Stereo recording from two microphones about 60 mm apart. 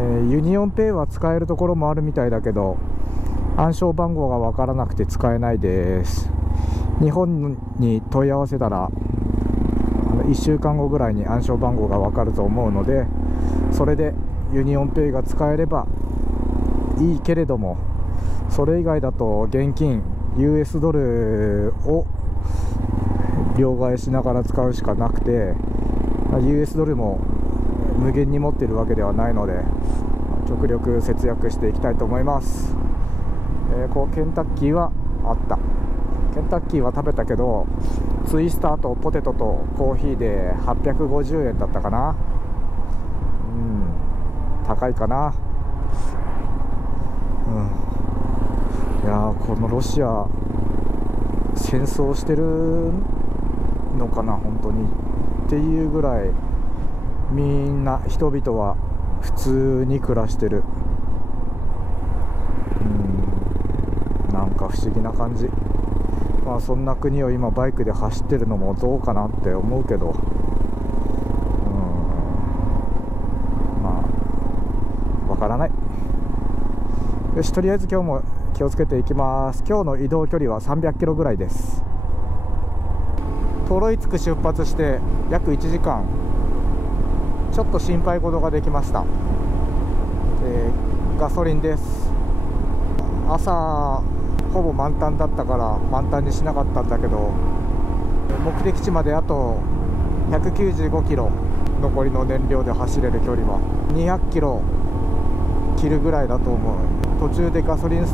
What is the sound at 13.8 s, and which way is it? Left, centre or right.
Speech, centre.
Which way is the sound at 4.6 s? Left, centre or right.
Centre.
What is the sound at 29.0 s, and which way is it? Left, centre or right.
Speech, centre.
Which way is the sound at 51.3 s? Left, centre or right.
Right.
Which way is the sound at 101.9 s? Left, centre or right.
Centre.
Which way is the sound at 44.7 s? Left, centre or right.
Centre.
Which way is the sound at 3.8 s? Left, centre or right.
Centre.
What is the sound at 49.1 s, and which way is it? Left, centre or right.
Speech, centre.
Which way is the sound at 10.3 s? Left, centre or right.
Centre.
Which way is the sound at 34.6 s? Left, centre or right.
Centre.